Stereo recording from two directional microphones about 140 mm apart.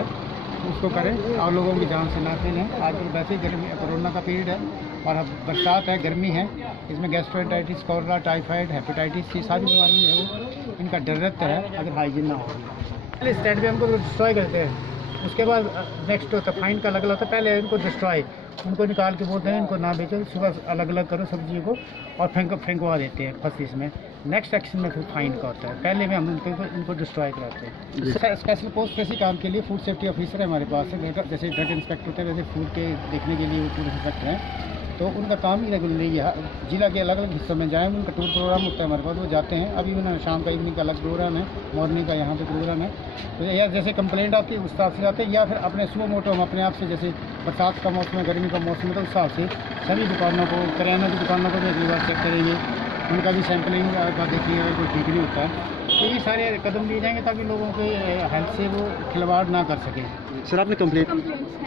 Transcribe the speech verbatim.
उसको करें और लोगों की जान से ना खेलें। आजकल वैसे गर्मी कोरोना का पीरियड है और अब बरसात है, गर्मी है, इसमें गैस्ट्रोएंटाइटिस, कोलेरा, टाइफाइड, हेपेटाइटिस, ये सारी बीमारी है वो इनका डर रहता है अगर हाइजीन ना हो। पहले स्टेट पे हमको डिस्ट्रॉय करते हैं, उसके बाद नेक्स्ट होता है फाइन का अलग अलग होता है। पहले इनको डिस्ट्रॉय, उनको निकाल के बोलते हैं इनको ना बेचो, सुबह अलग अलग करो सब्जियों को और फेंक फेंकवा देते हैं फसीस में। नेक्स्ट एक्शन में फिर फाइन का होता है, पहले में हम उनको इनको डिस्ट्रॉय कराते हैं। स्पेशल पोस्ट ऐसी काम के लिए फूड सेफ्टी ऑफिसर है हमारे पास, जैसे ड्रग इंस्पेक्टर होते हैं वैसे फूड के देखने के लिए फूड इंस्पेक्टर हैं। तो उनका काम ही रेगुलरली है, जिला के अलग अलग हिस्सों में जाएँ, उनका टूर प्रोग्राम होता है हमारे पास, वो जाते हैं। अभी उन्होंने शाम का इवनिंग का अलग प्रोग्राम है, मॉर्निंग का यहाँ पे प्रोग्राम है। तो या जैसे कंप्लेंट आती है उस हिसाब से जाते हैं, या फिर अपने सुबह मोटो हम अपने आप से, जैसे बरसात का मौसम है, गर्मी का मौसम है, तो उस हिसाब से सभी दुकानों को, किराना की दुकानों को भी अगली बार चेक करेंगे, उनका भी सैम्पलिंग का देखेंगे अगर कोई ठीक नहीं होता है। तो ये सारे कदम लिए जाएंगे ताकि लोगों के हेल्थ से वो खिलवाड़ ना कर सकें। सर आपने कंप्लेंट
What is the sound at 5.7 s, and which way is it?
Speech, 50° right (ahead or behind).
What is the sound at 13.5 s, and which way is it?
Speech, 35° right (ahead or behind).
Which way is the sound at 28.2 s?
50° right (ahead or behind).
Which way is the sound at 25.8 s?
45° right (ahead or behind).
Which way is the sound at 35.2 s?
45° right (ahead or behind).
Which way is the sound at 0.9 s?
35° right (ahead or behind).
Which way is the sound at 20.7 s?
45° right (ahead or behind).